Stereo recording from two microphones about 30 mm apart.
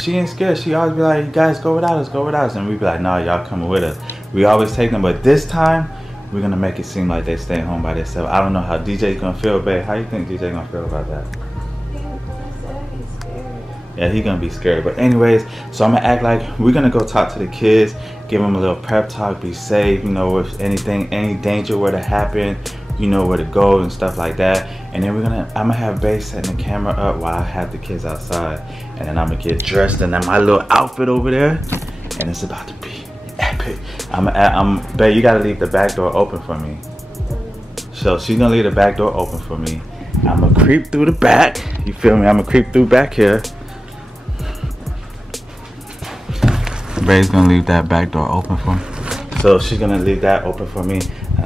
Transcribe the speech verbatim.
She ain't scared. She always be like, you guys go without us, go without us. And we be like, nah, y'all coming with us. We always take them, but this time, we're going to make it seem like they stay home by themselves. I don't know how D J's going to feel, babe. How you think D J going to feel about that? He's scared. Yeah, he's going to be scared. But anyways, so I'm going to act like we're going to go talk to the kids, give them a little prep talk, be safe, you know, if anything, any danger were to happen, you know where to go and stuff like that. And then we're gonna I'm gonna have Bae setting the camera up while I have the kids outside, and then I'm gonna get dressed in my little outfit over there, and it's about to be epic. I'm I'm Bae, you gotta leave the back door open for me. So she's gonna leave the back door open for me. I'm gonna creep through the back, you feel me? I'm gonna creep through back here. Bae's gonna leave that back door open for me. So she's gonna leave that open for me.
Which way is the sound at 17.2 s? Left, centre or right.
Centre.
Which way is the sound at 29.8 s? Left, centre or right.
Right.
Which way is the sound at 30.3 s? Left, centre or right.
Right.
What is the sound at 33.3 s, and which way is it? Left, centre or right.
Music, centre.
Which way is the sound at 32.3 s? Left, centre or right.
Centre.